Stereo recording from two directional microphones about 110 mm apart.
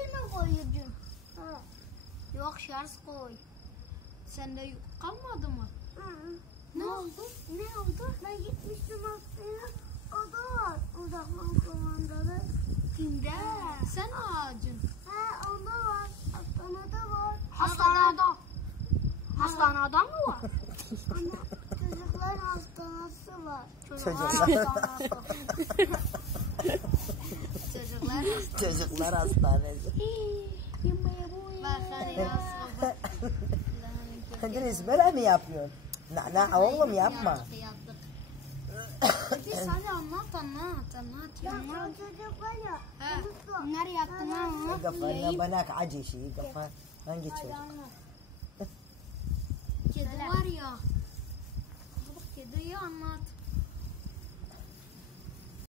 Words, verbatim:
Nima qo'yibjun? Ha. Yo'q, sharz qo'y. Senda qolmadimi? Ha. Ne oldu? Ne oldu? Ben gitmiştim haftaya. O da var. Uzakman komandalı. Kimde? Sen ağacın. He, onda var. Hastanede var. Hastanede. Hastanede mı var? Ama çocuklar hastanesi var. Çocuklar hastanesi. Çocuklar hastanesi. Çocuklar hastanesi. İdris böyle mi yapıyorsun? Nana oğlum yapma. Hadi sen anlat anlat anlat. Ya çocuk var ya. Bunlar yaptın ha. Gafarına banak acı şey gafar. Hangi çocuk? Kedi var ya. Kediyi anlat.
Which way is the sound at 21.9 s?
25° right (ahead or behind).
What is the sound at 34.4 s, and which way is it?
Speech, 40° right (ahead or behind).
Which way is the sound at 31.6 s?
30° right (ahead or behind).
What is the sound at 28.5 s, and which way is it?
Speech, 45° right (ahead or behind).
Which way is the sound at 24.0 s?
30° right (ahead or behind).